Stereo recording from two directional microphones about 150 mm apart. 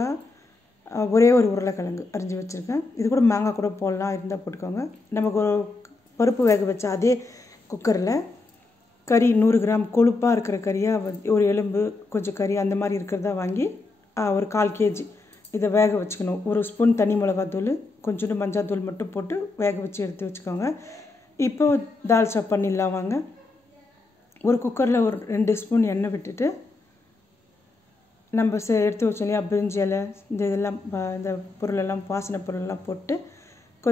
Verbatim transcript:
ஒரே ஒரு உருளைக்கிழங்கு அரிஞ்சு வச்சுருக்கேன். இது கூட மாங்காய் கூட போடலாம், இருந்தால் போட்டுக்கோங்க. நமக்கு ஒரு பருப்பு வேக வச்ச அதே குக்கரில் கறி நூறு கிராம் கொழுப்பாக இருக்கிற கறியாக ஒரு எலும்பு கொஞ்சம் கறி அந்த மாதிரி இருக்கிறதா வாங்கி ஒரு கால் கேஜி இதை வேக வச்சுக்கணும். ஒரு ஸ்பூன் தனி மிளகாத்தூள் கொஞ்சோண்டு மஞ்சாத்தூள் மட்டும் போட்டு வேக வச்சு எடுத்து வச்சுக்கோங்க. இப்போ தால்ச்சா பண்ணிடலாம் வாங்க. ஒரு குக்கரில் ஒரு ரெண்டு ஸ்பூன் எண்ணெய் விட்டுட்டு நம்ம சே எடுத்து வச்சோம் இல்லையா பிரிஞ்சி இலை இந்த இதெல்லாம் இந்த பொருளெல்லாம் வாசனை பொருளெல்லாம் போட்டு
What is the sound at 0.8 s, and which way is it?
Speech, 20° left (ahead or behind).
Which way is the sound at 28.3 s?
15° left (ahead or behind).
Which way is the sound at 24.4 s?
15° left (ahead or behind).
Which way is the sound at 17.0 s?
15° left (ahead or behind).